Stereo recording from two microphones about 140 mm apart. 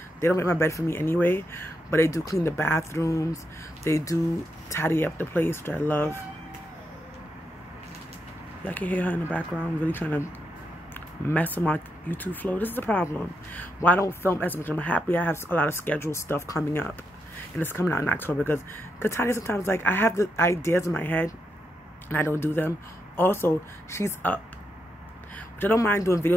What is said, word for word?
They don't make my bed for me anyway, but they do clean the bathrooms. They do tidy up the place, which I love. Y'all can hear her in the background really trying to mess with my YouTube flow. This is the problem. Why I don't film as much. I'm happy I have a lot of scheduled stuff coming up. And it's coming out in October because because Tanya sometimes, like, I have the ideas in my head and I don't do them. Also, she's up, which I don't mind doing videos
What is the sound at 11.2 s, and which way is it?
Speech, 10° left (ahead or behind).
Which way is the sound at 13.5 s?
10° left (ahead or behind).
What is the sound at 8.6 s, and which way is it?
Speech, 10° left (ahead or behind).